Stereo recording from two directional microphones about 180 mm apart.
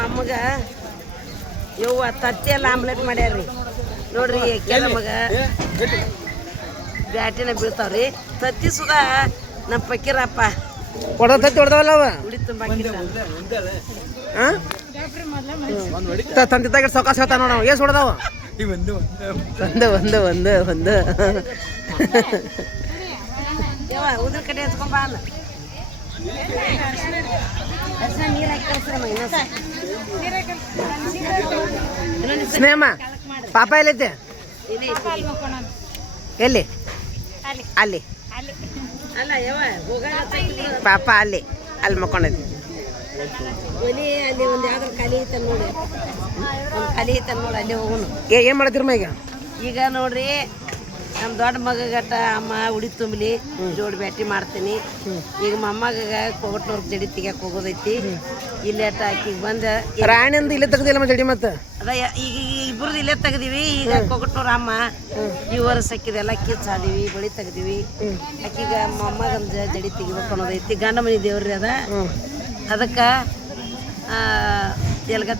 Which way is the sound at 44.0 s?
65° right (ahead or behind).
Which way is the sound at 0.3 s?
Centre (ahead or behind).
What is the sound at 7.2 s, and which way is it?
Speech, 5° left (ahead or behind).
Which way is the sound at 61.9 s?
Centre (ahead or behind).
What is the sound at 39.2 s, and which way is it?
Speech, 65° right (ahead or behind).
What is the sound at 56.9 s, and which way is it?
Speech, centre (ahead or behind).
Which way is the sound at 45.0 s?
30° right (ahead or behind).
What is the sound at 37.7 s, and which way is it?
Speech, 10° left (ahead or behind).